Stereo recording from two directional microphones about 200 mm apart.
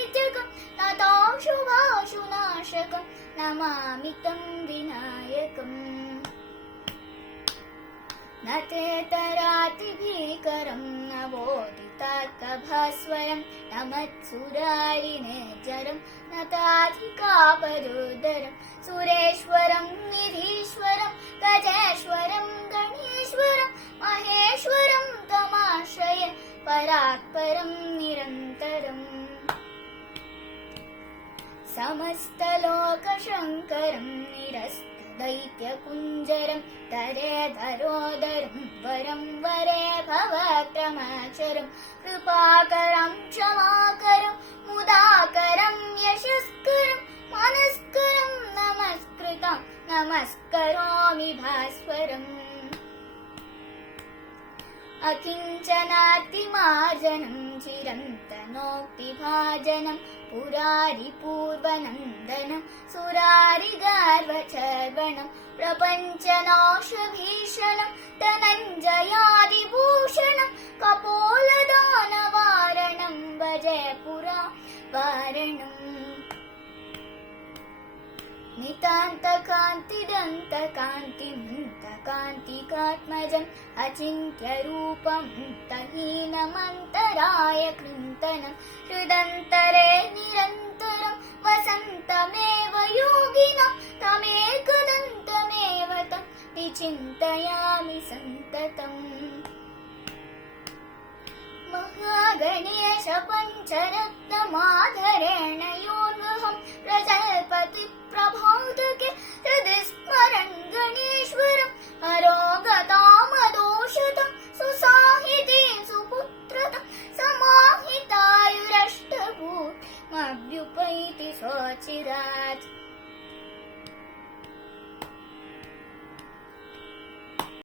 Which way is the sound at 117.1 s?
10° left (ahead or behind).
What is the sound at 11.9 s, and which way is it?
Music, 15° left (ahead or behind).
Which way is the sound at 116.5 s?
15° left (ahead or behind).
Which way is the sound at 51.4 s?
10° left (ahead or behind).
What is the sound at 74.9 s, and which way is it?
Music, 10° left (ahead or behind).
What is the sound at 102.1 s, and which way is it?
Child singing, 15° left (ahead or behind).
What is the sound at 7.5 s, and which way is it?
Music, 10° right (ahead or behind).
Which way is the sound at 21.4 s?
15° left (ahead or behind).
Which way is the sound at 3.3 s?
10° left (ahead or behind).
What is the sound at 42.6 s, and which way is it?
Child singing, 10° left (ahead or behind).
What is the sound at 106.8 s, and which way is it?
Music, 10° left (ahead or behind).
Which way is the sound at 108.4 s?
15° left (ahead or behind).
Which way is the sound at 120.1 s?
10° left (ahead or behind).